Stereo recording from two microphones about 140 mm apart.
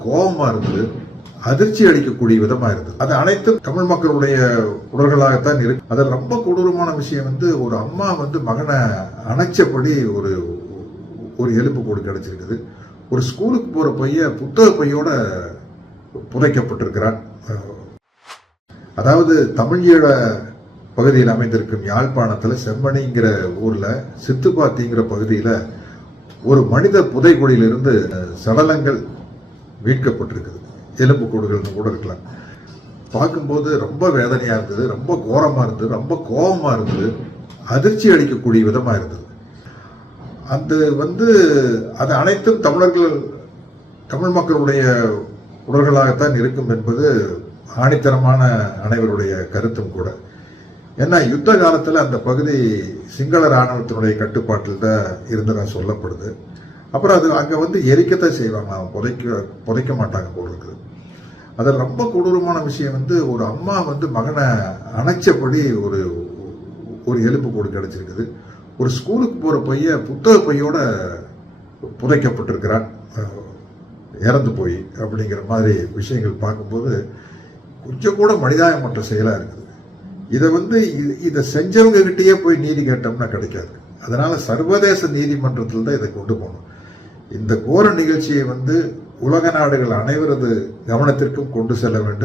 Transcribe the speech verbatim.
கோபமா இருந்தது, அதிர்ச்சி அளிக்கக்கூடிய விதமா இருந்தது. அது அனைத்தும் தமிழ் மக்களுடைய உடல்களாகத்தான் இருக்கு. அதில் ரொம்ப கொடூரமான விஷயம் வந்து ஒரு அம்மா வந்து மகனை அணைச்சபடி ஒரு ஒரு எலும்பு கூடு கிடைச்சிருக்குது. ஒரு ஸ்கூலுக்கு போற பையன் புத்தக பையோட புதைக்கப்பட்டிருக்கிறான். அதாவது தமிழீழ பகுதியில் அமைந்திருக்கும் யாழ்ப்பாணத்துல செம்மணிங்கிற ஊர்ல சித்துப்பாத்திங்கிற பகுதியில ஒரு மனித புதைகுழியிலிருந்து சடலங்கள் மீட்கப்பட்டிருக்குது. எலும்பு கூடுகள்னு கூட இருக்கலாம். பார்க்கும்போது ரொம்ப வேதனையா இருந்தது, ரொம்ப கோரமா இருந்தது, ரொம்ப கோபமா இருந்தது, அதிர்ச்சி அளிக்கக்கூடிய விதமா இருந்தது. அது வந்து அது அனைத்தும் தமிழர்கள் தமிழ் மக்களுடைய உடல்களாகத்தான் இருக்கும் என்பது ஆணித்தரமான அனைவருடைய கருத்தும் கூட. ஏன்னா யுத்த காலத்தில் அந்த பகுதி சிங்கள இராணுவத்தினுடைய கட்டுப்பாட்டில் தான் இருந்ததா சொல்லப்படுது. அப்புறம் அது அங்கே வந்து எரிக்கத்தான் செய்வாங்க, புதைக்க புதைக்க மாட்டாங்க போல இருக்குது. அதில் ரொம்ப கொடூரமான விஷயம் வந்து ஒரு அம்மா வந்து மகனை அணைச்சபடி ஒரு ஒரு எலும்பு கூடு கிடைச்சிருக்குது. ஒரு ஸ்கூலுக்கு போகிற பையன் புத்தக பையோட புதைக்கப்பட்டிருக்கிறான் இறந்து போய் அப்படிங்கிற மாதிரி விஷயங்கள் பார்க்கும்போது கொஞ்சம் கூட மனிதாயமற்ற செயலாக இருக்குது. இதை வந்து இதை செஞ்சவங்க கிட்டேயே போய் நீதி கேட்டோம்னா கிடைக்காது. அதனால சர்வதேச நீதிமன்றத்தில் தான் இதை கொண்டு போகணும். இந்த கோர நிகழ்ச்சியை வந்து உலக நாடுகள் அனைவரது கவனத்திற்கும் கொண்டு செல்ல வேண்டும்.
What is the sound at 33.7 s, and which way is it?
A man's voice, 25° left (ahead or behind).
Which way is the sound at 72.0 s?
25° left (ahead or behind).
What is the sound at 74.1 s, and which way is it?
A man's voice, 25° left (ahead or behind).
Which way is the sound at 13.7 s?
25° left (ahead or behind).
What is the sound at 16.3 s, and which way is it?
A man's voice, 25° left (ahead or behind).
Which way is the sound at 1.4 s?
30° left (ahead or behind).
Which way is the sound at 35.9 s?
25° left (ahead or behind).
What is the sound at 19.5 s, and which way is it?
A man's voice, 25° left (ahead or behind).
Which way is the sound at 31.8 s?
20° left (ahead or behind).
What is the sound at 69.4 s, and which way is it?
A man's voice, 25° left (ahead or behind).